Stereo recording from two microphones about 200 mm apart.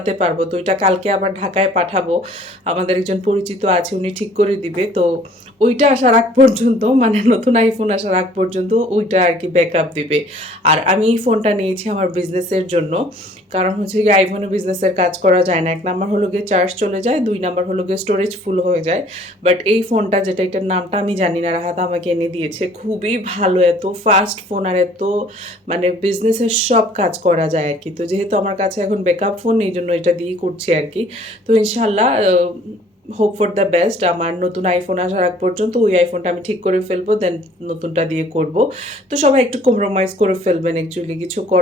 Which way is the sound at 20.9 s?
30° right (ahead or behind).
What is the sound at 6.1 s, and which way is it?
Speech, 40° right (ahead or behind).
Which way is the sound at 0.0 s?
30° right (ahead or behind).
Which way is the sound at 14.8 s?
40° right (ahead or behind).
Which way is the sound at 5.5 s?
30° right (ahead or behind).